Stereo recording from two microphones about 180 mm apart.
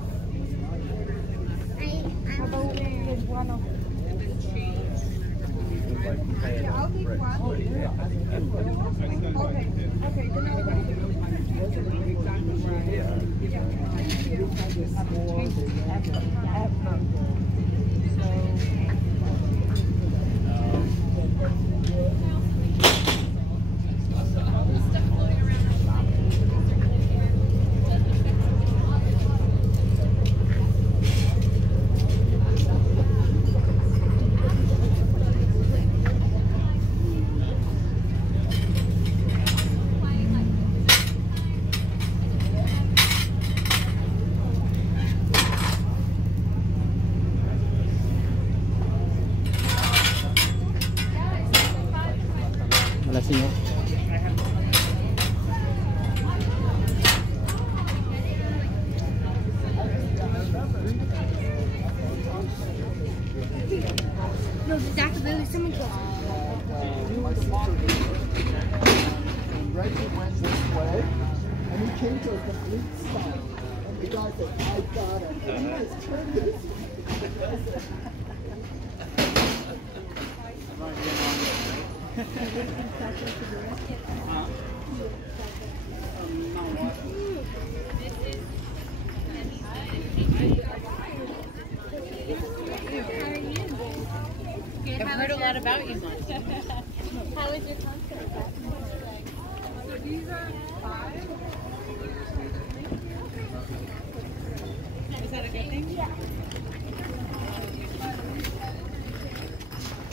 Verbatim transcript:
How about there's one of yeah, I'll take one. Okay, okay, then I'll go. Alasing oh. No, Doctor Billy, someone killed him. Reggie went this way, and he came to a complete stop. And the guy said, I got him. And he just turned this way. I've heard a lot about you, Mom. How was your concert? So these are five. Is that a good thing? Yeah.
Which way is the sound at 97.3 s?
25° left (ahead or behind).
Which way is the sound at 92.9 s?
55° left (ahead or behind).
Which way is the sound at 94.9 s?
55° left (ahead or behind).